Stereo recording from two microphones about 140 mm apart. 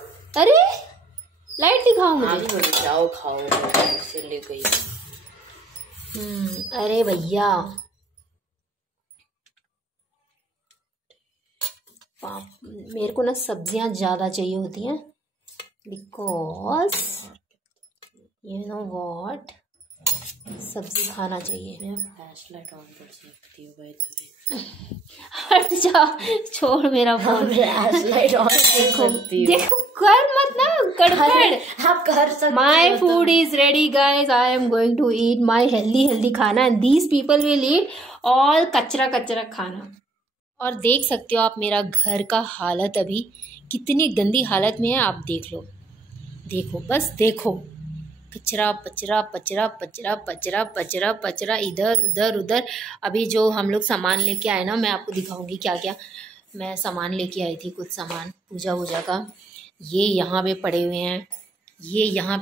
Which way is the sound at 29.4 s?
5° right (ahead or behind).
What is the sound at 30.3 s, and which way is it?
Speech, 5° left (ahead or behind).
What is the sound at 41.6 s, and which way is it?
A woman's voice, 10° left (ahead or behind).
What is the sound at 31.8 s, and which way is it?
A woman's voice, 60° right (ahead or behind).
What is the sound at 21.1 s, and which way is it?
A woman's voice, 15° left (ahead or behind).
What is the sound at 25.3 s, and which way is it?
Speech, centre (ahead or behind).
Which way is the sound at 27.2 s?
40° right (ahead or behind).